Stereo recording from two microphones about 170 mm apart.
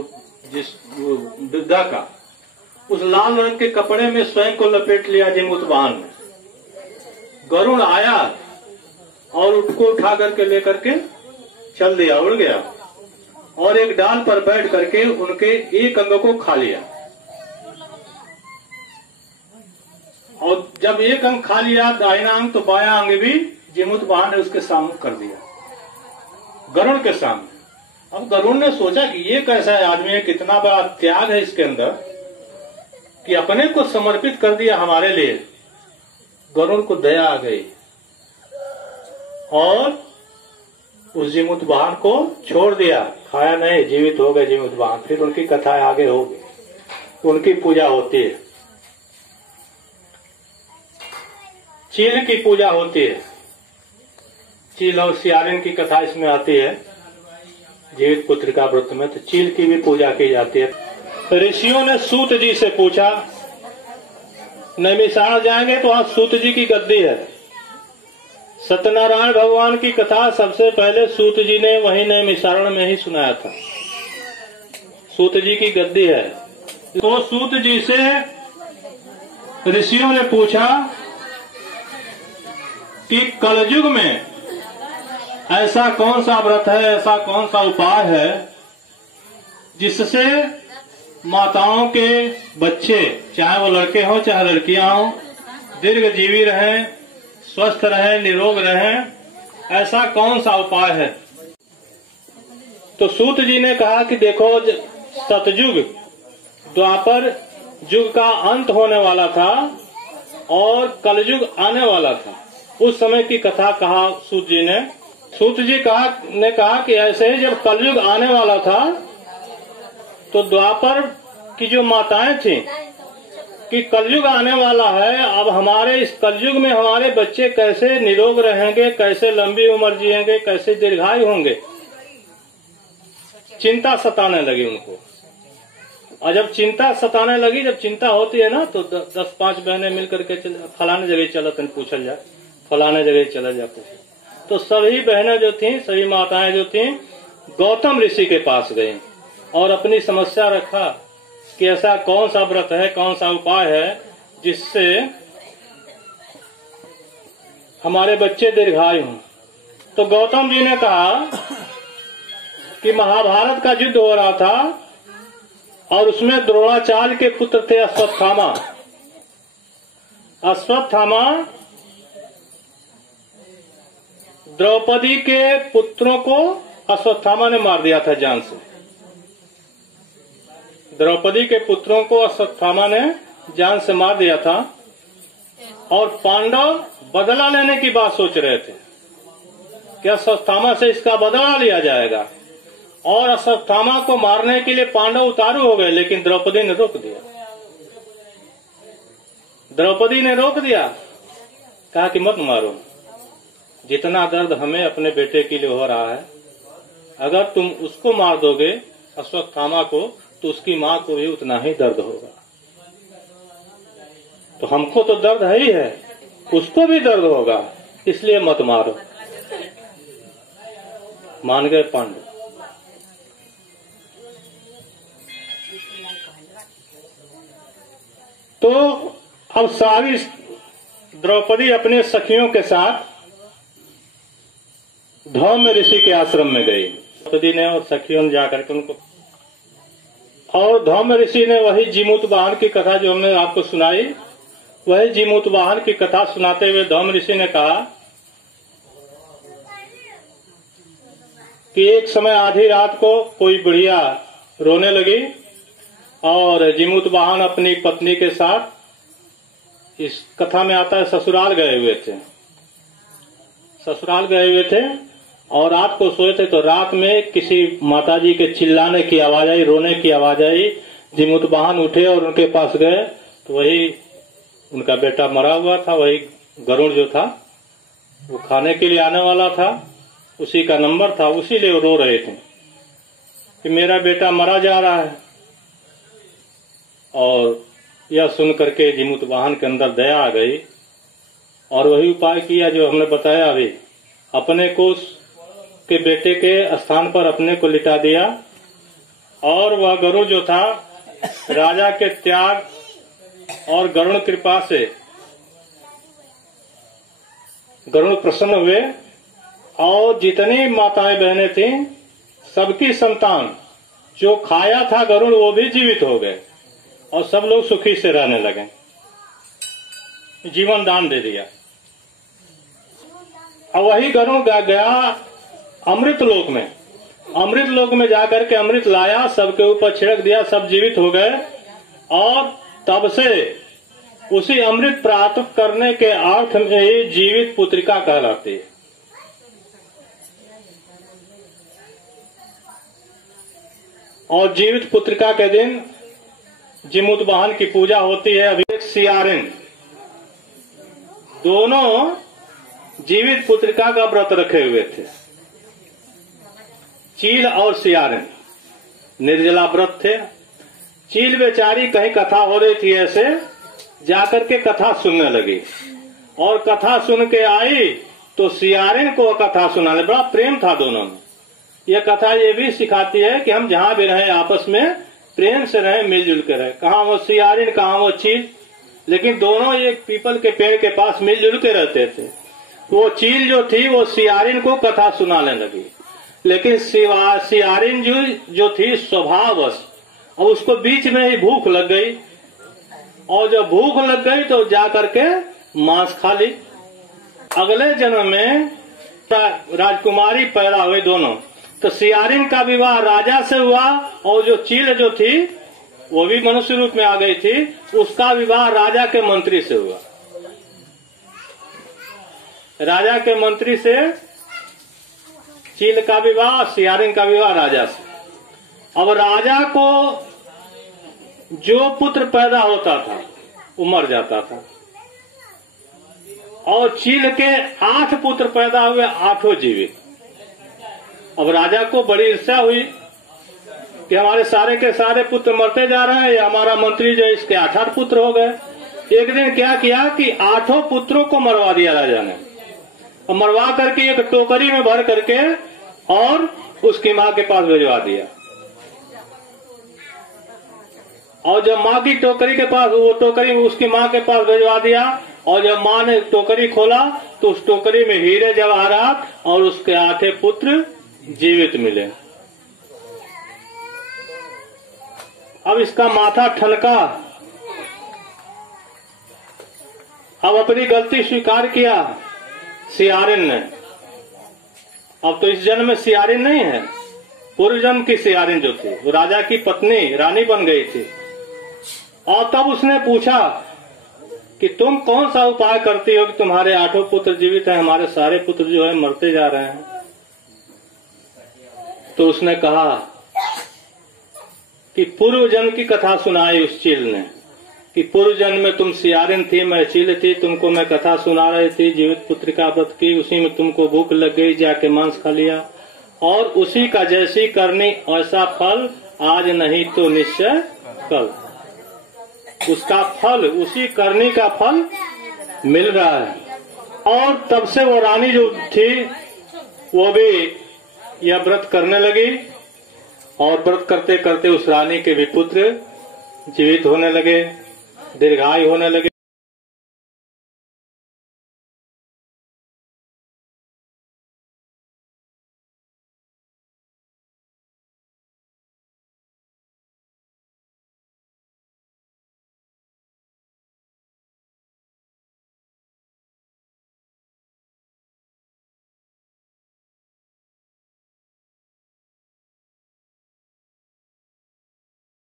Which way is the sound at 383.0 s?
55° right (ahead or behind).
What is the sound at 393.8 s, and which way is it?
A man's voice, 60° right (ahead or behind).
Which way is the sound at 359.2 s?
55° right (ahead or behind).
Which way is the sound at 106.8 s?
65° left (ahead or behind).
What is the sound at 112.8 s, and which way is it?
Speech, 70° left (ahead or behind).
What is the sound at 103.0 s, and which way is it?
A man's voice, 70° left (ahead or behind).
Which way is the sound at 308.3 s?
40° left (ahead or behind).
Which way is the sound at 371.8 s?
55° right (ahead or behind).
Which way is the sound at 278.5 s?
40° left (ahead or behind).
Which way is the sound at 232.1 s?
40° left (ahead or behind).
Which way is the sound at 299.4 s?
45° left (ahead or behind).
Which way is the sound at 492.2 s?
60° right (ahead or behind).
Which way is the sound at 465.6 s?
55° right (ahead or behind).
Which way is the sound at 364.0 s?
55° right (ahead or behind).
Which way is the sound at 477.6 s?
60° right (ahead or behind).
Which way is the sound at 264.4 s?
40° left (ahead or behind).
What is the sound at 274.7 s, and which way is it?
A man's voice, 40° left (ahead or behind).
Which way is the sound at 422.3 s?
55° right (ahead or behind).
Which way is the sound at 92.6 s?
50° left (ahead or behind).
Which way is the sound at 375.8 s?
60° right (ahead or behind).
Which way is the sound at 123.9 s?
65° left (ahead or behind).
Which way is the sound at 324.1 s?
45° left (ahead or behind).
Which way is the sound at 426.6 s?
55° right (ahead or behind).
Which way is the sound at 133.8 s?
65° left (ahead or behind).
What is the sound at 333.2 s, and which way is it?
A man's voice, 55° left (ahead or behind).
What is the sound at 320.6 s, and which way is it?
Speech, 35° left (ahead or behind).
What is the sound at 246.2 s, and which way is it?
Speech, 50° left (ahead or behind).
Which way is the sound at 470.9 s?
60° right (ahead or behind).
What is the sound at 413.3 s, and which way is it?
A man's voice, 55° right (ahead or behind).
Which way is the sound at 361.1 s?
55° right (ahead or behind).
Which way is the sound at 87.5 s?
40° left (ahead or behind).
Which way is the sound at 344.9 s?
45° left (ahead or behind).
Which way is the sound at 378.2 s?
60° right (ahead or behind).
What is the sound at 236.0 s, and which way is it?
Speech, 60° left (ahead or behind).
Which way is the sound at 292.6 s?
40° left (ahead or behind).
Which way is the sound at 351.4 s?
55° right (ahead or behind).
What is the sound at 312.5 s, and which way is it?
A man's voice, 45° left (ahead or behind).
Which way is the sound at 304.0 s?
45° left (ahead or behind).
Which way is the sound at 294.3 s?
45° left (ahead or behind).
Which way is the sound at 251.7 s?
40° left (ahead or behind).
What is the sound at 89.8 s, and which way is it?
A man's voice, 50° left (ahead or behind).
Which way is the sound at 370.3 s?
60° right (ahead or behind).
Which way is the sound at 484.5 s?
60° right (ahead or behind).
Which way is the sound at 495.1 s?
60° right (ahead or behind).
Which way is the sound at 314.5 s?
45° left (ahead or behind).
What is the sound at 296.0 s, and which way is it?
Speech, 40° left (ahead or behind).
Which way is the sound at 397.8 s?
55° right (ahead or behind).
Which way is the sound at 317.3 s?
55° left (ahead or behind).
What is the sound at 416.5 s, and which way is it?
Speech, 55° right (ahead or behind).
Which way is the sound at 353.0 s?
60° right (ahead or behind).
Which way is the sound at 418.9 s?
50° right (ahead or behind).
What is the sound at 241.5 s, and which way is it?
Speech, 35° left (ahead or behind).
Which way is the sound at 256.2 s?
40° left (ahead or behind).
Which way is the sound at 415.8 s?
55° right (ahead or behind).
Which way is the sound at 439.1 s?
60° right (ahead or behind).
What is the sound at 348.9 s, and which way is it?
Speech, 55° right (ahead or behind).